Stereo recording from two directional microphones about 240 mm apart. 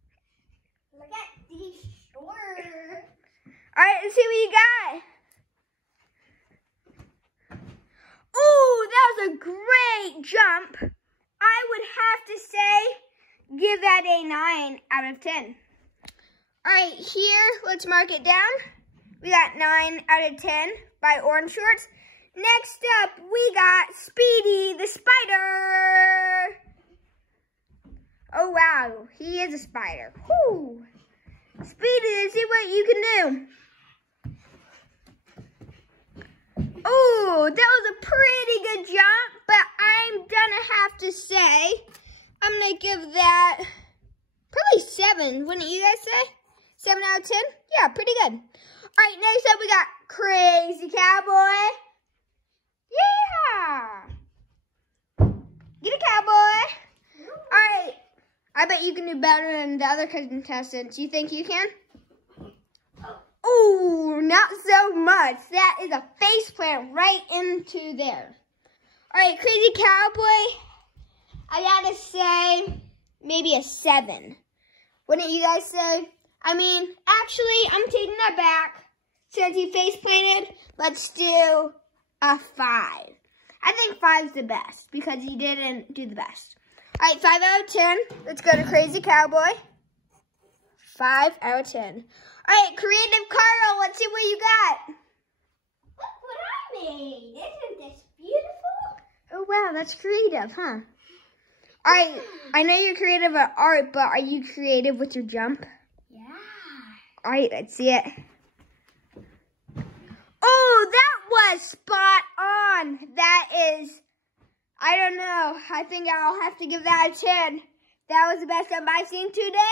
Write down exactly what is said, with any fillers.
Look at these shorts. All right, let's see what you got. Ooh, that was a great jump. I would have to say, give that a nine out of ten. All right, here, let's mark it down. We got nine out of ten by Orange Shorts. Next up, we got Speedy the Spider. Oh, wow, he is a spider. Whew. Speedy, let's see what you can do. Oh, that was a pretty good jump, but I'm gonna have to say, I'm gonna give that probably seven, wouldn't you guys say? Seven out of ten? Yeah, pretty good. All right, next up we got Crazy Cowboy. Yeah! Get a cowboy. All right, I bet you can do better than the other contestants. You think you can? Oh, not so much. That is a face plant right into there. All right, Crazy Cowboy, I gotta say maybe a seven. Wouldn't you guys say? I mean, actually, I'm taking that back. Since he face planted, let's do a five. I think five's the best because he didn't do the best. All right, five out of ten. Let's go to Crazy Cowboy. Five out of ten. All right, Creative Carl, let's see what you got. Look what I made. Isn't this beautiful? Oh, wow, that's creative, huh? All right, I know you're creative at art, but are you creative with your jump? Yeah. All right, let's see it. Oh, that was spot on. That is, I don't know. I think I'll have to give that a ten. That was the best jump I've seen today.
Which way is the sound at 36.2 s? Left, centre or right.
Centre.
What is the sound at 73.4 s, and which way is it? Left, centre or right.
A woman's voice, left.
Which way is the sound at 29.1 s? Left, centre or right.
Centre.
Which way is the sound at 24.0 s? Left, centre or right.
Centre.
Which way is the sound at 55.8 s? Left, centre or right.
Centre.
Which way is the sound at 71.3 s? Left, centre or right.
Left.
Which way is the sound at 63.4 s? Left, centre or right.
Centre.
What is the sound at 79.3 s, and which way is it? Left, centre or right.
A child's voice, left.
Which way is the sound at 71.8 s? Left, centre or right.
Left.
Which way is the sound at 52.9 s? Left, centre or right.
Centre.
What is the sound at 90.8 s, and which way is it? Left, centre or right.
A child's voice, centre.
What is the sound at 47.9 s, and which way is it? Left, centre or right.
A child's voice, centre.